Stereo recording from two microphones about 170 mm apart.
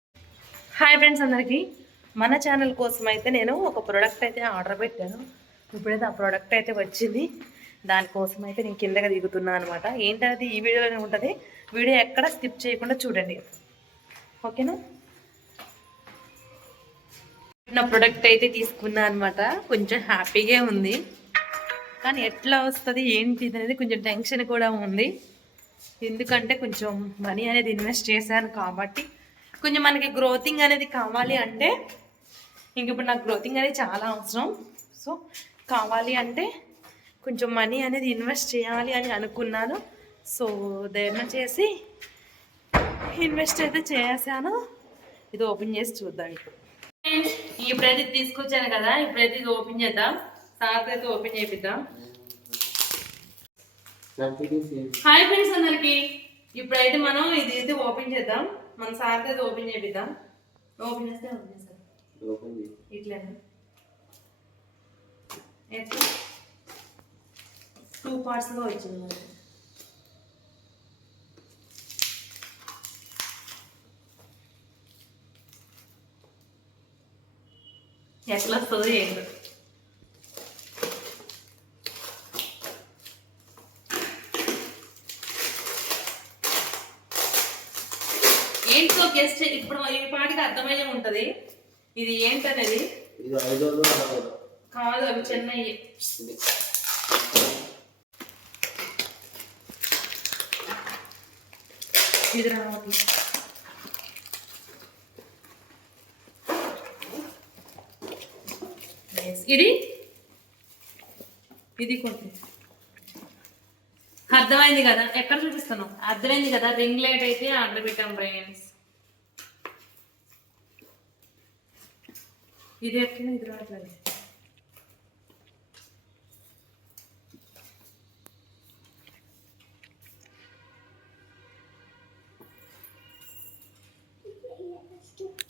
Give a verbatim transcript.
Hi friends అందరికీ మన channel కోసం అయితే నేను ఒక ప్రోడక్ట్ అయితే ఆర్డర్ పెట్టాను. ఇప్పుడైతే ఆ ప్రోడక్ట్ అయితే వచ్చింది. దానికోసం అయితే నేను కిందగా దిగుతున్నాను అనమాట. ఏంటది ఈ వీడియోలోనే ఉంటుంది. వీడియో ఎక్కడ స్కిప్ చేయకుండా చూడండి, ఓకేనా. నా ప్రోడక్ట్ అయితే తీసుకున్నా అనమాట. కొంచెం హ్యాపీగా ఉంది, కానీ ఎట్లా వస్తుంది ఏంటి అనేది కొంచెం టెన్షన్ కూడా ఉంది. ఎందుకంటే కొంచెం మనీ అనేది ఇన్వెస్ట్ చేశాను కాబట్టి కొంచెం మనకి గ్రోతింగ్ అనేది కావాలి అంటే, ఇంక ఇప్పుడు నాకు గ్రోతింగ్ అనేది చాలా అవసరం. సో కావాలి అంటే కొంచెం మనీ అనేది ఇన్వెస్ట్ చేయాలి అని అనుకున్నాను. సో ధైర్యం చేసి ఇన్వెస్ట్ అయితే చేశాను. ఇది ఓపెన్ చేసి చూద్దాం. ఇప్పుడు ఇప్పుడైతే తీసుకొచ్చాను కదా, ఇప్పుడైతే ఇది ఓపెన్ చేద్దాం. సార్ అయితే ఓపెన్ చేపిద్దాం. హాయ్ ఫ్రెండ్స్ అందరికి, ఇప్పుడైతే మనం ఇది అయితే ఓపెన్ చేద్దాం. మన సార్ అయితే ఓపెన్ చేపిద్దాం. ఓపెన్ చేస్తే ఓపెన్ చేస్తాం ఇట్లా టూ పార్ట్స్గా వచ్చింది మనకి. ఎట్లా వస్తుంది ఏంటో ఏంటో గెస్ట్ ఇప్పుడు ఈ పాటికి అర్థమయ్యే ఉంటది. ఇది ఏంటనేది కాదు, అవి చెన్నై. ఇది రావట్లేదు. ఇది ఇది కొంచెం అర్థమైంది కదా. ఎక్కడ చూపిస్తాను అర్థమైంది కదా. రింగ్ లైట్ అయితే ఆర్డర్ పెట్టాం ఫ్రెండ్స్. ఇది ఎక్కడ ఇది రావట్లేదు.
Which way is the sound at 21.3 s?
65° right (ahead or behind).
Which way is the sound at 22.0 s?
Centre (ahead or behind).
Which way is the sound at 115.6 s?
15° left (ahead or behind).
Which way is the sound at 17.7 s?
5° right (ahead or behind).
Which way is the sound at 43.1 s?
Centre (ahead or behind).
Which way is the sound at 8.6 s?
15° left (ahead or behind).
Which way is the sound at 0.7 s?
Centre (ahead or behind).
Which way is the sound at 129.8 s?
Centre (ahead or behind).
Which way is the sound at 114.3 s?
35° left (ahead or behind).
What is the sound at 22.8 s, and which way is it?
Speech, centre (ahead or behind).